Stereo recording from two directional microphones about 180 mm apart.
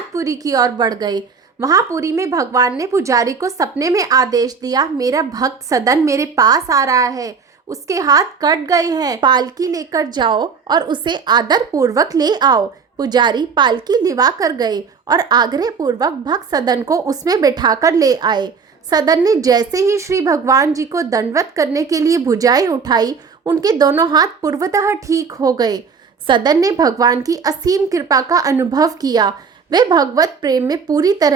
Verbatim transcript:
पुरी की ओर बढ़ गए। वहां पुरी में भगवान ने पुजारी को सपने में आदेश दिया, मेरा भक्त सदन मेरे पास आ रहा है, उसके हाथ कट गए हैं, पालकी लेकर जाओ और उसे आदर पूर्वक ले आओ। पुजारी पालकी लिवा कर गए और आग्रह पूर्वक भक्त सदन को उसमें बैठाकर ले आए। सदन ने जैसे ही श्री भगवान जी को दंडवत करने के लिए भुजाएं उठाई, उनके दोनों हाथ पूर्वतः ठीक हो गए। सदन ने भगवान की असीम कृपा का अनुभव किया। वे भगवत प्रेम में पूरी तरह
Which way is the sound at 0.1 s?
20° right (ahead or behind).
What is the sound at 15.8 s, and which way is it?
A woman's voice, 20° right (ahead or behind).